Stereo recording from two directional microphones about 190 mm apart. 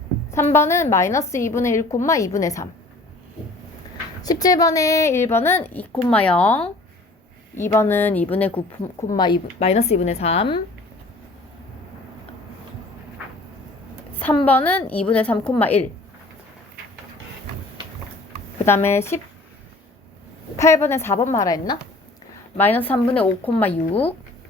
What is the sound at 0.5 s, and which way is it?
A woman's voice, 15° left (ahead or behind).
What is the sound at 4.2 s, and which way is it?
A woman's voice, 20° left (ahead or behind).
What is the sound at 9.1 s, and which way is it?
A woman's voice, 25° left (ahead or behind).